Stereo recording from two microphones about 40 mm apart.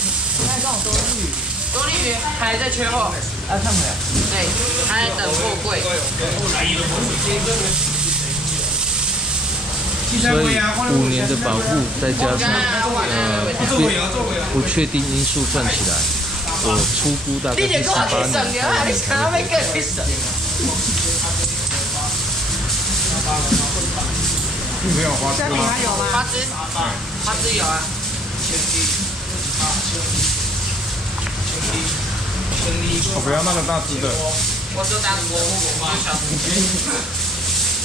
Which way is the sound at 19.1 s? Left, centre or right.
Centre.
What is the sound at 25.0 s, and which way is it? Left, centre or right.
Speech, centre.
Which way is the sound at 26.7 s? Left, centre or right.
Centre.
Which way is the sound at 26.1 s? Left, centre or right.
Right.